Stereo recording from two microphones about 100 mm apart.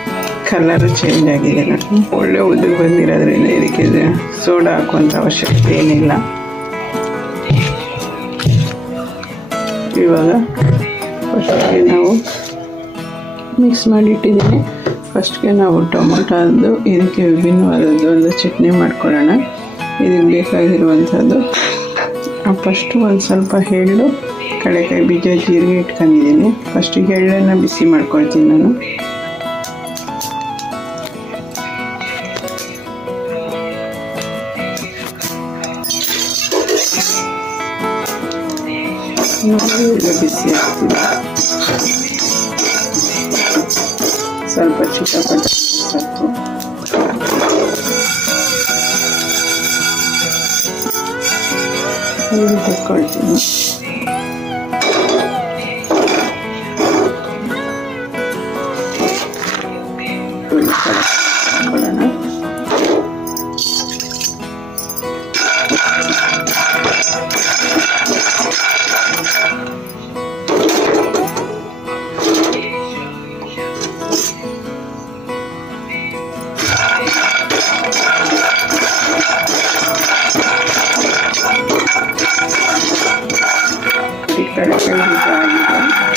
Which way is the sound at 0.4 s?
10° right (ahead or behind).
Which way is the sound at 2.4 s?
5° right (ahead or behind).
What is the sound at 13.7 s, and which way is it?
Speech, 15° right (ahead or behind).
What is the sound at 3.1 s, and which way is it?
Speech, 10° right (ahead or behind).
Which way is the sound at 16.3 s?
Centre (ahead or behind).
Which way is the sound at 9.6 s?
Centre (ahead or behind).